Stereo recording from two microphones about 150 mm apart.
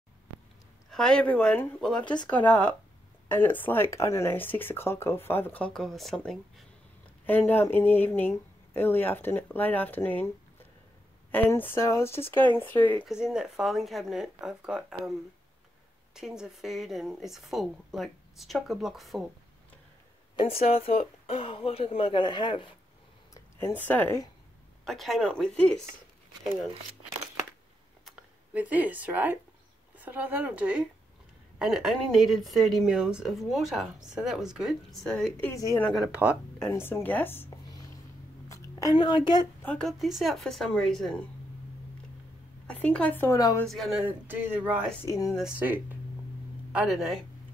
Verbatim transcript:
Hi everyone. Well, I've just got up and it's like, I don't know, six o'clock or five o'clock or something. And um, in the evening, early afternoon, late afternoon. And so I was just going through, because in that filing cabinet I've got um, tins of food and it's full, like it's chock-a-block full. And so I thought, oh, what am I going to have? And so I came up with this. Hang on. With this, right? I thought, oh, that'll do. And it only needed thirty mils of water, so that was good. So easy, and I got a pot and some gas. And I get, I got this out for some reason. I think I thought I was going to do the rice in the soup. I don't know.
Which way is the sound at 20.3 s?
40° left (ahead or behind).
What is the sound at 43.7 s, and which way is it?
Speech, centre (ahead or behind).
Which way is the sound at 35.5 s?
20° left (ahead or behind).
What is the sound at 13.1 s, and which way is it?
Speech, 5° right (ahead or behind).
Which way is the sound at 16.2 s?
5° right (ahead or behind).